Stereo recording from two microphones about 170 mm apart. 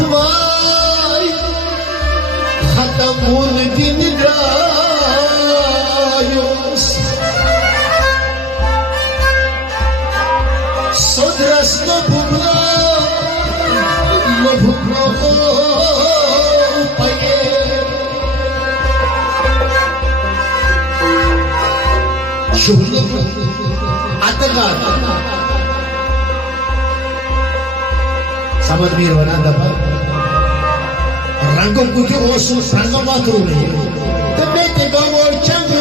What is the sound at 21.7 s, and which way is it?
Music, 20° left (ahead or behind).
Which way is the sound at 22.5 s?
35° right (ahead or behind).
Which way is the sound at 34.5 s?
35° right (ahead or behind).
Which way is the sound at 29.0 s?
35° right (ahead or behind).